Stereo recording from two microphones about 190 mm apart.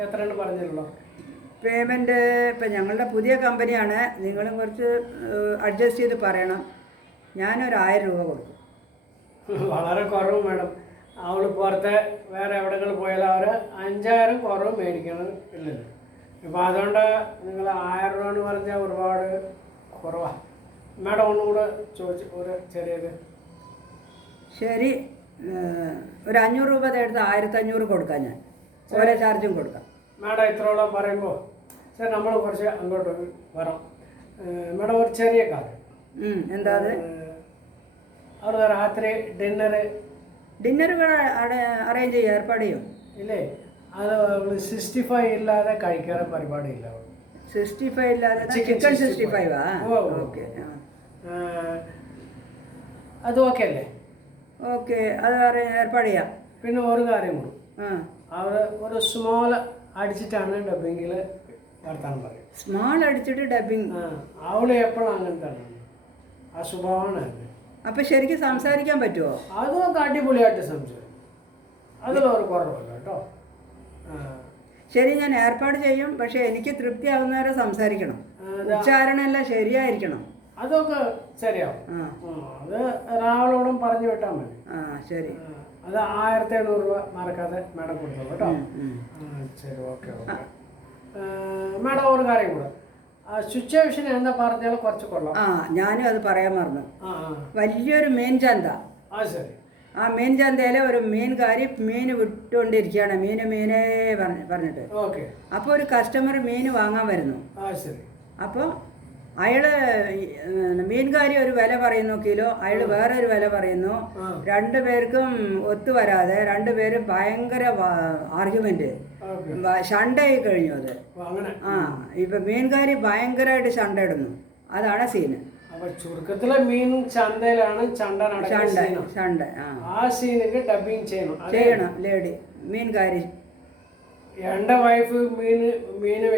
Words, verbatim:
എത്രയാണ് പറഞ്ഞല്ലോ പേയ്മെൻറ്റ്? ഇപ്പം ഞങ്ങളുടെ പുതിയ കമ്പനിയാണ്, നിങ്ങളും കുറച്ച് അഡ്ജസ്റ്റ് ചെയ്ത് പറയണം. ഞാനൊരു ആയിരം രൂപ കൊടുക്കും. വളരെ കുറവ് മാഡം. അവൾ പുറത്തെ വേറെ എവിടെയെങ്കിലും പോയാൽ അവർ അഞ്ചായിരം കുറവ് മേടിക്കണം ഇല്ലല്ലോ. ഇപ്പോൾ അതുകൊണ്ട് നിങ്ങൾ ആയിരം രൂപ എന്ന് പറഞ്ഞാൽ ഒരുപാട് കുറവാണ് മാഡം. ഒന്നുകൂടെ ചോദിച്ചു ഒരു ചെറിയത്. ശരി, ഒരു അഞ്ഞൂറ് രൂപ എടുത്ത് ആയിരത്തി അഞ്ഞൂറ് കൊടുക്കാം. ഞാൻ ഓരോ ചാർജും കൊടുക്കാം മാഡം. ഇത്രയോളം പറയുമ്പോൾ സാർ നമ്മൾ കുറച്ച് അങ്ങോട്ട് വരാം മാഡം. ഒരു ചെറിയ കാര്യം. എന്താ അത്? അവിടെ രാത്രി ഡിന്നറ് ഡിന്നറുകൾ അവിടെ അറേഞ്ച് ചെയ്യുക, ഏർപ്പാട് ചെയ്യും ഇല്ലേ? അത് സിക്സ്റ്റി ഫൈവ് ഇല്ലാതെ കഴിക്കാറ് പരിപാടിയില്ല. സിക്സ്റ്റി ഫൈവ് ഇല്ലാതെ ചിക്കൻ സിക്സ്റ്റി ഫൈവാ? ഓക്കെ, അത് ഓക്കെ അല്ലേ? ഓക്കെ, അത് ഏർപ്പാട് ചെയ്യാം. പിന്നെ ഒരു കാര്യം കൂടി, അവർ ഒരു സ്മോൾ അടിച്ചിട്ടാണ് ഡബിങ്ങിൽ വർത്താനം പറയും. സ്മോൾ അടിച്ചിട്ട് ഡബിങ്? അവള് എപ്പോഴും അങ്ങനത്തെ ആ സ്വഭാവമാണ്. അപ്പം ശരിക്കും സംസാരിക്കാൻ പറ്റുമോ? അതൊക്കെ അടിപൊളിയായിട്ട് സംസാരിക്കും, അതിലൊരു കുറവല്ല കേട്ടോ. ശരി, ഞാൻ ഏർപ്പാട് ചെയ്യും. പക്ഷേ എനിക്ക് തൃപ്തിയാവുന്നവരെ സംസാരിക്കണം, ഉച്ചാരണം എല്ലാം ശരിയായിരിക്കണം. അതൊക്കെ ശരിയാവും. അത് ഒരാളോടും പറഞ്ഞു വിട്ടാൽ മതി. ആ ശരി, അത് ആയിരത്തി എണ്ണൂറ് രൂപ മറക്കാതെ മാഡം കൊടുത്തോളൂ കേട്ടോ. ശരി, ഓക്കെ ഓക്കെ മാഡം. ഒരു കാര്യം കൂടെ, സിറ്റുവേഷൻ എന്താ പറഞ്ഞാൽ കുറച്ച് കൊള്ളാം. ആ ഞാനും അത് പറയാൻ മറന്നു. വലിയൊരു മീൻ ചന്ത. ആ ശരി. ആ മീൻ ചന്തയിലെ ഒരു മീൻകാരി മീൻ വിട്ടുകൊണ്ടിരിക്കുകയാണ്, മീന് മീനേ പറഞ്ഞ് പറഞ്ഞിട്ട്. ഓക്കെ. അപ്പോൾ ഒരു കസ്റ്റമർ മീൻ വാങ്ങാൻ വരുന്നു. ആ ശരി. അപ്പോൾ അയാൾ മീൻകാരി ഒരു വില പറയുന്നു കിലോ, അയാൾ വേറെ ഒരു വില പറയുന്നു. രണ്ടു പേർക്കും ഒത്തു വരാതെ രണ്ടുപേരും ഭയങ്കര ആർഗ്യുമെന്റ്, ഷണ്ടയായി കഴിഞ്ഞു അത്. ആ ഇപ്പൊ മീൻകാരി ഭയങ്കരമായിട്ട് ഷണ്ട ഇടുന്നു. അതാണ് സീന്. ചുരുക്കത്തിലെ മീൻ ചന്തയിലാണ് ചണ്ട ഷണ്ട. ആ സീനൊക്കെ ഡബിങ് ചെയ്യണം ചെയ്യണം ലേഡി മീൻകാരി. എന്റെ വൈഫ് മീൻ മീൻ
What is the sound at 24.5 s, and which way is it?
A woman's voice, 60° right (ahead or behind).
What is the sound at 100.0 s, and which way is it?
A woman's voice, 65° right (ahead or behind).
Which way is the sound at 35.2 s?
5° left (ahead or behind).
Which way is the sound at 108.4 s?
65° right (ahead or behind).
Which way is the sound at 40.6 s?
65° right (ahead or behind).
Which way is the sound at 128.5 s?
65° right (ahead or behind).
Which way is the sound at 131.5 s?
65° right (ahead or behind).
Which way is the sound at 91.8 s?
5° left (ahead or behind).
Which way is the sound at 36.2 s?
60° right (ahead or behind).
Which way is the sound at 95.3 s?
65° right (ahead or behind).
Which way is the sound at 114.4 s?
65° right (ahead or behind).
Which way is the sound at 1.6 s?
60° right (ahead or behind).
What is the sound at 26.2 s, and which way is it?
A woman's voice, 60° right (ahead or behind).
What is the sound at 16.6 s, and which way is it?
Speech, 5° left (ahead or behind).